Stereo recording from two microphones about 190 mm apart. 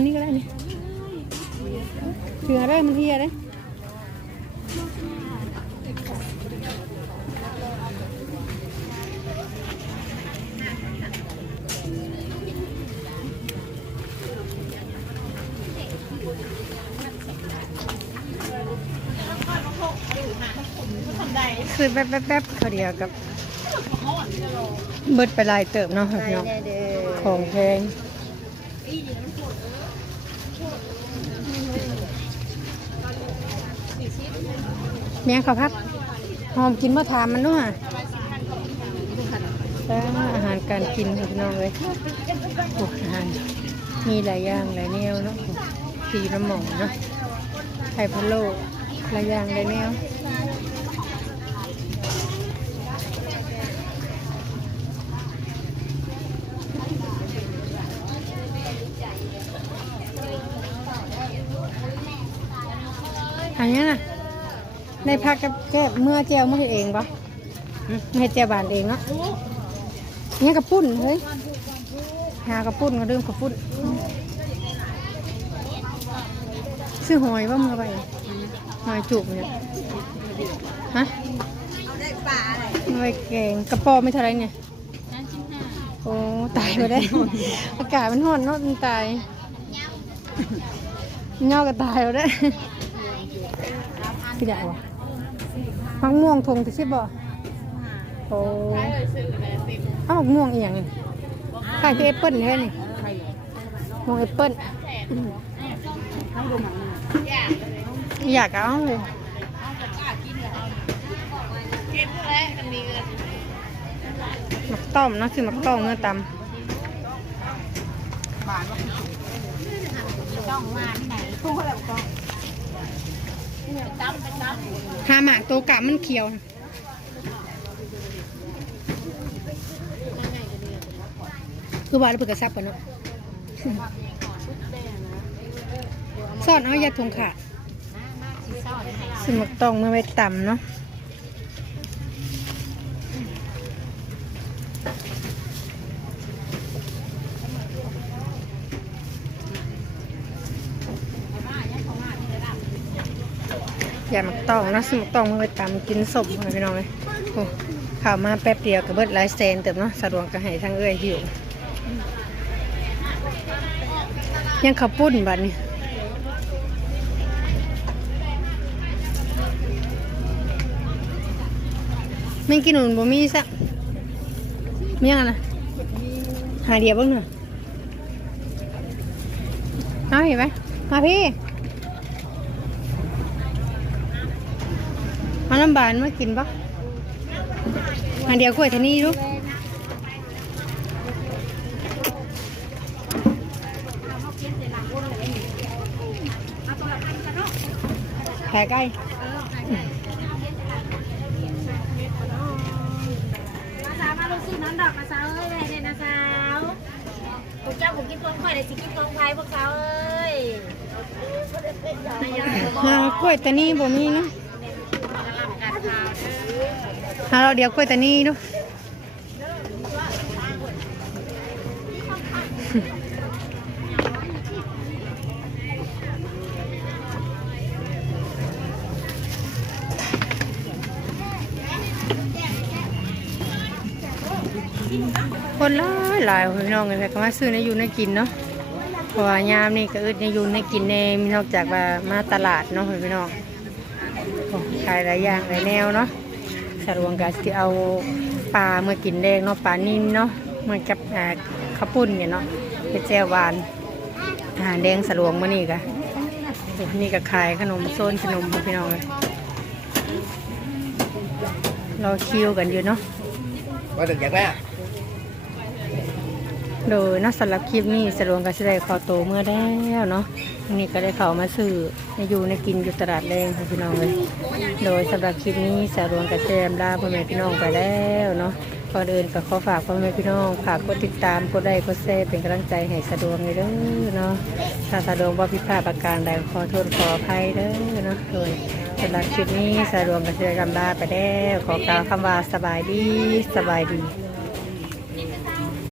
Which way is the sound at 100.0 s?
15° right (ahead or behind).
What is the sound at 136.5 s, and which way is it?
A woman's voice, 50° left (ahead or behind).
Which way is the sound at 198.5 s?
35° left (ahead or behind).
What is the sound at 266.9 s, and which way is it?
A woman's voice, 10° left (ahead or behind).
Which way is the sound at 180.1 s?
Centre (ahead or behind).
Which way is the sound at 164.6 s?
Centre (ahead or behind).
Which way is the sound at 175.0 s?
25° left (ahead or behind).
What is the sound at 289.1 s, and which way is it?
Speech, 15° left (ahead or behind).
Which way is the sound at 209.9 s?
65° left (ahead or behind).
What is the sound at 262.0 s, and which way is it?
A woman's voice, 10° left (ahead or behind).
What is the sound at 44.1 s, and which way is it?
A woman's voice, 5° left (ahead or behind).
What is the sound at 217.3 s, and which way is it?
Speech, 15° left (ahead or behind).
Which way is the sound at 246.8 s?
20° left (ahead or behind).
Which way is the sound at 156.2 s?
10° left (ahead or behind).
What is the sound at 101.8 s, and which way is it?
Speech, 20° right (ahead or behind).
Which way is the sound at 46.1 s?
Centre (ahead or behind).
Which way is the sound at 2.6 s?
40° right (ahead or behind).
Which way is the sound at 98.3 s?
15° right (ahead or behind).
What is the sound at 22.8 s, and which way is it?
A woman's voice, 5° left (ahead or behind).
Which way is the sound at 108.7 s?
20° left (ahead or behind).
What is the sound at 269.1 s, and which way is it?
A woman's voice, 30° left (ahead or behind).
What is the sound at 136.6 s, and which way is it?
A woman's voice, 50° left (ahead or behind).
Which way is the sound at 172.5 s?
20° left (ahead or behind).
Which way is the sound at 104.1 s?
25° right (ahead or behind).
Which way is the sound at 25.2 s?
Centre (ahead or behind).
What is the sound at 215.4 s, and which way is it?
Vehicle, 55° left (ahead or behind).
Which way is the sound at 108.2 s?
Centre (ahead or behind).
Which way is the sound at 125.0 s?
45° left (ahead or behind).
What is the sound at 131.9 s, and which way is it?
A woman's voice, 50° left (ahead or behind).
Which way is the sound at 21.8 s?
5° right (ahead or behind).